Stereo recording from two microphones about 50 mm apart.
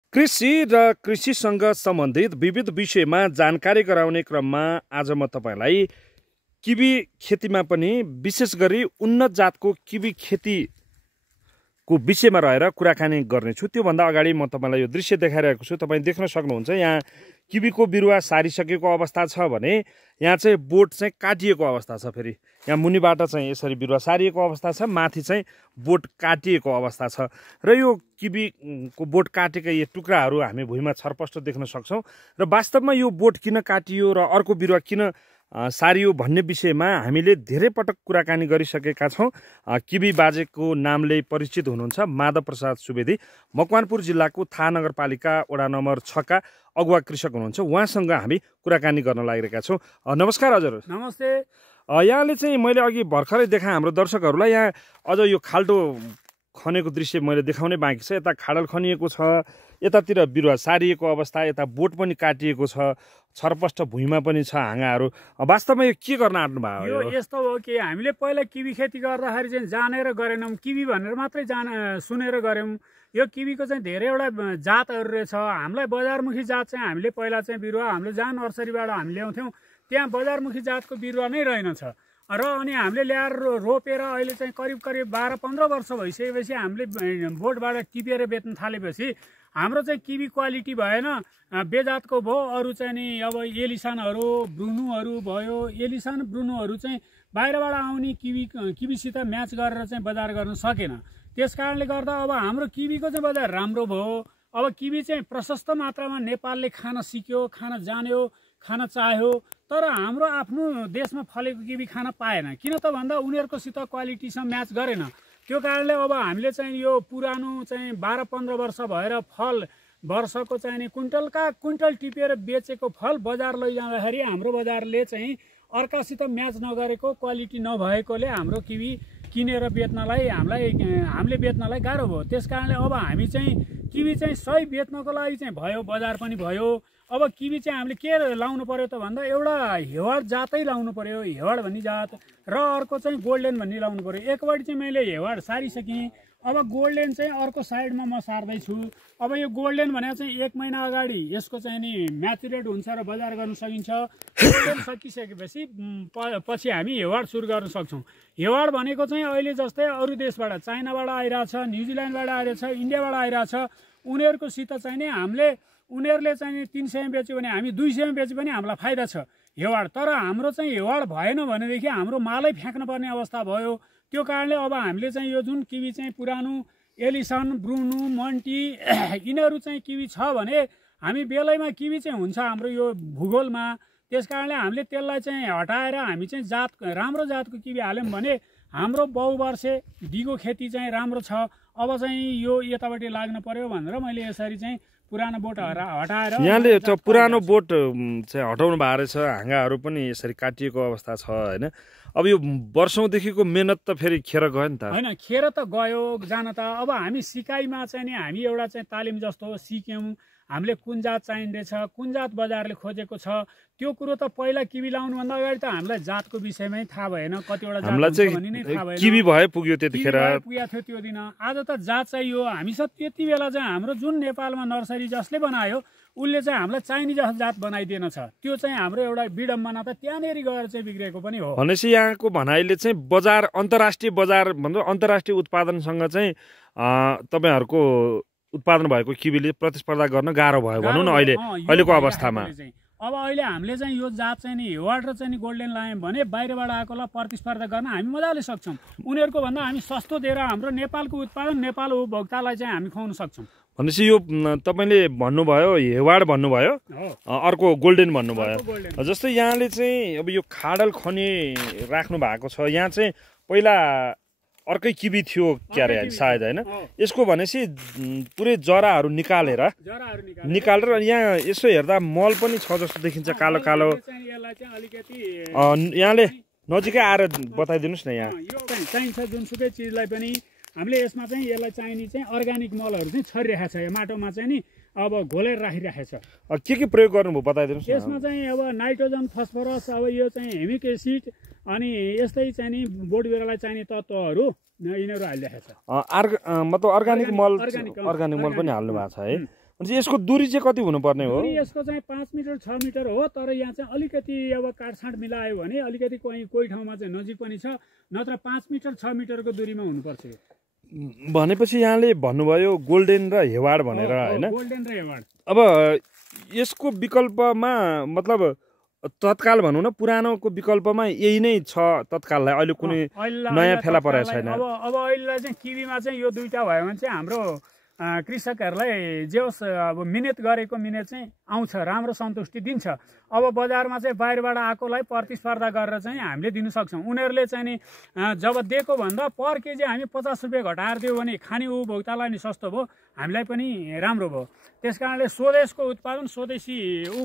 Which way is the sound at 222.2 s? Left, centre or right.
Centre.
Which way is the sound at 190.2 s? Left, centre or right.
Centre.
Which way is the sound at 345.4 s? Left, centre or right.
Centre.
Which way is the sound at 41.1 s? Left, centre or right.
Centre.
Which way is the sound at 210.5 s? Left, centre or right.
Right.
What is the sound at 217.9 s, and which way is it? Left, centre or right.
Speech, centre.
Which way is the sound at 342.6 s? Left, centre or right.
Right.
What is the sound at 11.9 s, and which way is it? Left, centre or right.
Speech, right.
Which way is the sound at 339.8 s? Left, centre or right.
Right.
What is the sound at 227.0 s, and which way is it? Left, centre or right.
Speech, right.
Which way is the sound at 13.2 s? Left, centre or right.
Right.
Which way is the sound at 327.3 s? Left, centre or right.
Right.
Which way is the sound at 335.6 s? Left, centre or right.
Right.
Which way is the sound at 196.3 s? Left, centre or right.
Centre.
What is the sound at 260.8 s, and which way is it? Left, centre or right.
Speech, centre.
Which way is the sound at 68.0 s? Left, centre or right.
Centre.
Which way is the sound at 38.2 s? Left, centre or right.
Right.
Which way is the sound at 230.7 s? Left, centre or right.
Right.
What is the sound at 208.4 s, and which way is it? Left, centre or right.
Speech, right.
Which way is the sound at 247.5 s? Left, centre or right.
Right.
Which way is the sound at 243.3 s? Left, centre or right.
Right.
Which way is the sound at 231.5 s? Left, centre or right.
Left.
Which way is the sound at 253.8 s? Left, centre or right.
Centre.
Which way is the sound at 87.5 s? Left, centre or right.
Right.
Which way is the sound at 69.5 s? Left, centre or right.
Right.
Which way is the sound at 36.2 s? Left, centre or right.
Right.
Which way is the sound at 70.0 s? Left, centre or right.
Centre.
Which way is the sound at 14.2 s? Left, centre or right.
Centre.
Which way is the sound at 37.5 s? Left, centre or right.
Right.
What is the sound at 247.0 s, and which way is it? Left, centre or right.
Speech, right.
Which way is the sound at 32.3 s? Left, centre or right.
Right.